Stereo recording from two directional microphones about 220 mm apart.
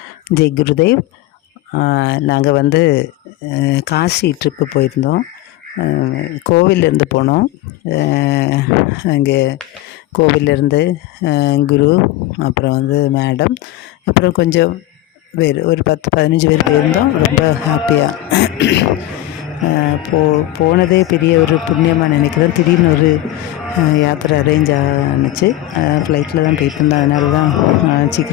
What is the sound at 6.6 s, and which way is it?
Speech, 50° left (ahead or behind).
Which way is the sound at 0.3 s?
50° left (ahead or behind).